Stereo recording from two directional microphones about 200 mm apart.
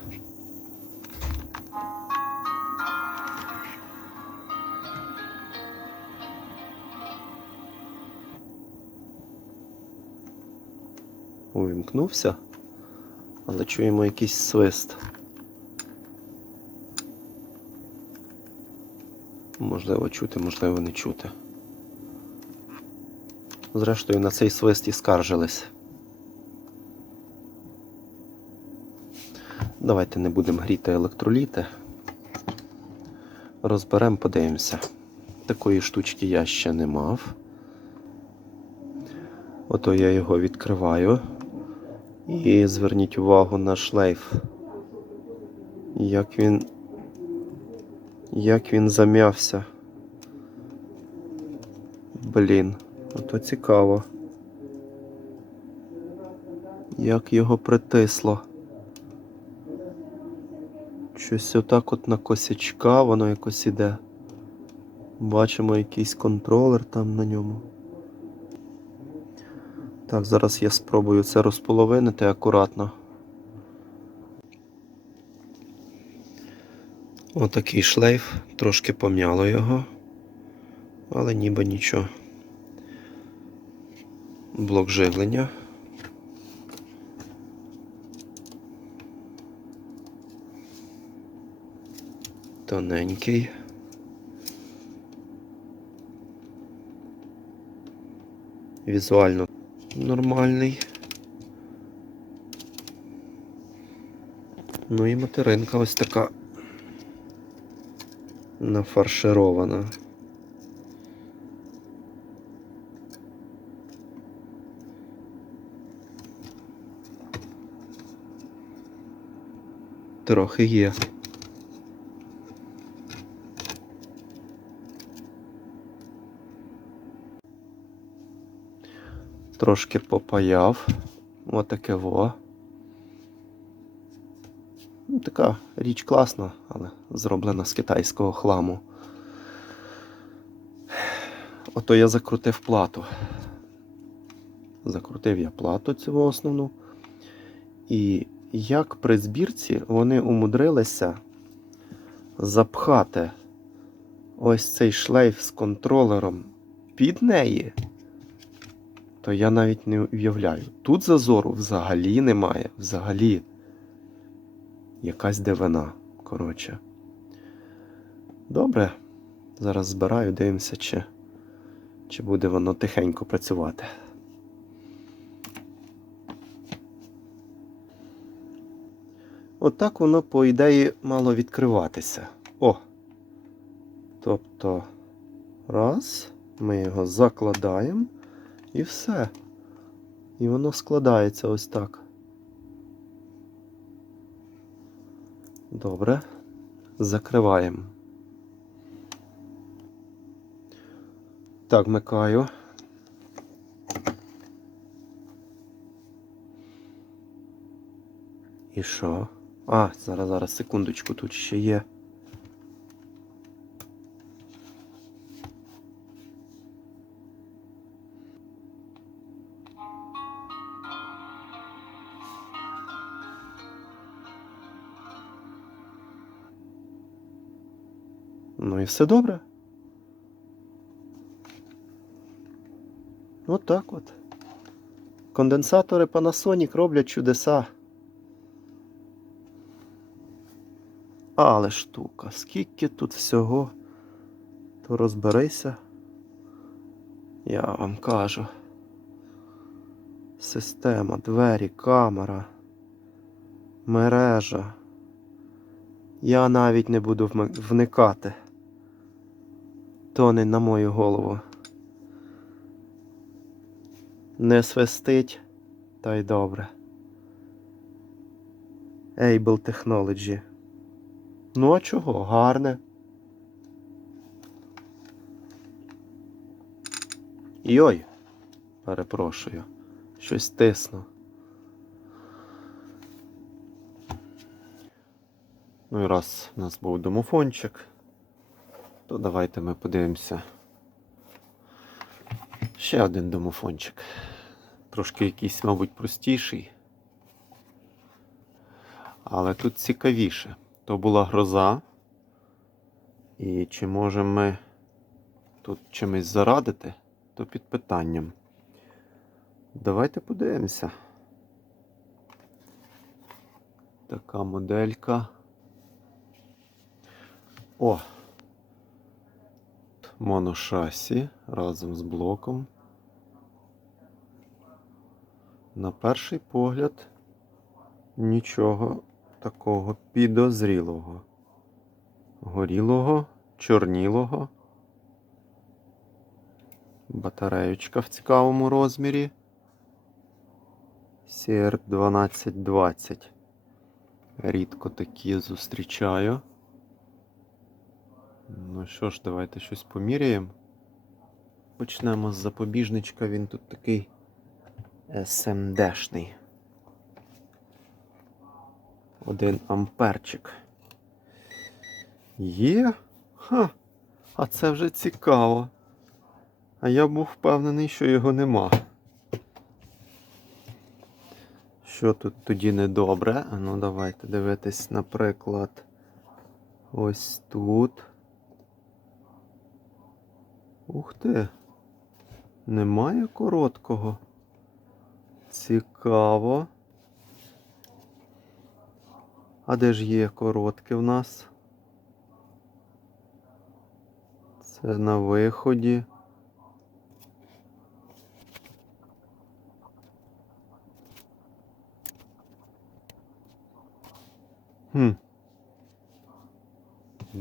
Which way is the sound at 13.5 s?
Centre (ahead or behind).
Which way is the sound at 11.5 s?
Centre (ahead or behind).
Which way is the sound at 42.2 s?
Centre (ahead or behind).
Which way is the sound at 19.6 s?
5° left (ahead or behind).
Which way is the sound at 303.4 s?
10° right (ahead or behind).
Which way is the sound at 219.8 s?
20° right (ahead or behind).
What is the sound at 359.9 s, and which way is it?
Speech, 10° right (ahead or behind).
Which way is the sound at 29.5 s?
5° left (ahead or behind).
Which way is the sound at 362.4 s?
10° right (ahead or behind).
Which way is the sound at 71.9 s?
5° right (ahead or behind).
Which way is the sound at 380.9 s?
5° right (ahead or behind).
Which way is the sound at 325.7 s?
Centre (ahead or behind).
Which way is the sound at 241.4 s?
5° right (ahead or behind).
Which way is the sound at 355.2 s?
10° right (ahead or behind).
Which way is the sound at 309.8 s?
10° right (ahead or behind).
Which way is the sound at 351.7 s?
10° right (ahead or behind).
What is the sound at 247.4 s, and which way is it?
Speech, 5° right (ahead or behind).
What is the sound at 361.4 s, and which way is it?
Alarm clock, 15° right (ahead or behind).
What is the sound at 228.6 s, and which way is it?
Speech, centre (ahead or behind).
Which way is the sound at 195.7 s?
10° right (ahead or behind).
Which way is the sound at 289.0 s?
5° left (ahead or behind).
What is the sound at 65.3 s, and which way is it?
Speech, 5° right (ahead or behind).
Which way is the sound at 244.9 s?
10° right (ahead or behind).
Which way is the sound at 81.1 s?
Centre (ahead or behind).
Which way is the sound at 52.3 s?
5° right (ahead or behind).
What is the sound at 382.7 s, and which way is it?
Speech, 5° left (ahead or behind).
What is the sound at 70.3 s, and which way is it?
Speech, 15° right (ahead or behind).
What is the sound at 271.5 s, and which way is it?
Speech, 5° right (ahead or behind).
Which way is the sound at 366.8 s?
Centre (ahead or behind).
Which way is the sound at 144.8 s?
5° right (ahead or behind).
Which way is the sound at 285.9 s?
Centre (ahead or behind).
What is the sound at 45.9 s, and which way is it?
Speech, centre (ahead or behind).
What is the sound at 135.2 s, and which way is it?
Speech, centre (ahead or behind).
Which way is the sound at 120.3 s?
5° right (ahead or behind).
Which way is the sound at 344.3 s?
Centre (ahead or behind).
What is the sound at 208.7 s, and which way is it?
Speech, 10° right (ahead or behind).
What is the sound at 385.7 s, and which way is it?
Speech, centre (ahead or behind).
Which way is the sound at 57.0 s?
Centre (ahead or behind).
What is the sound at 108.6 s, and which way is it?
Speech, 5° right (ahead or behind).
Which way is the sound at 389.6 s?
Centre (ahead or behind).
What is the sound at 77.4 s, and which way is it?
Speech, centre (ahead or behind).